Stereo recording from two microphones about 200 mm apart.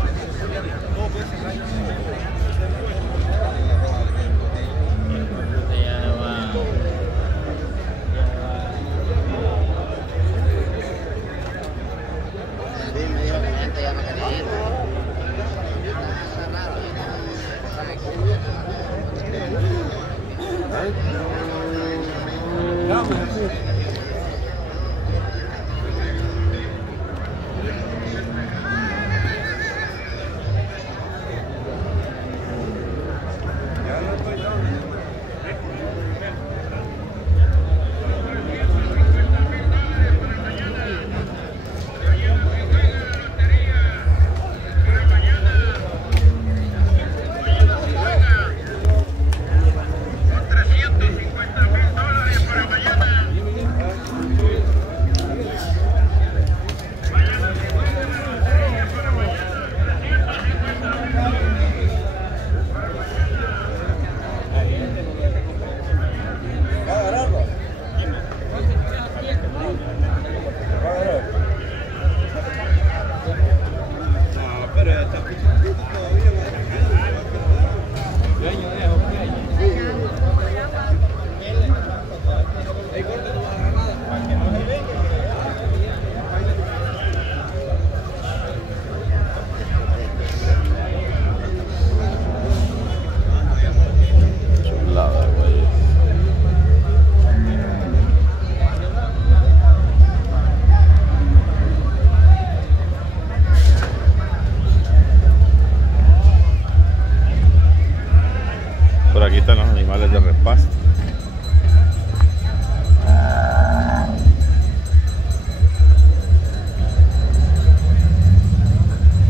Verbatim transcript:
Por aquí están los animales de repasto.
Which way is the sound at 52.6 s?
15° left (ahead or behind).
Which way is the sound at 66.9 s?
25° left (ahead or behind).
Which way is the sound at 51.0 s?
15° left (ahead or behind).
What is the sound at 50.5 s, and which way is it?
Vehicle, 10° right (ahead or behind).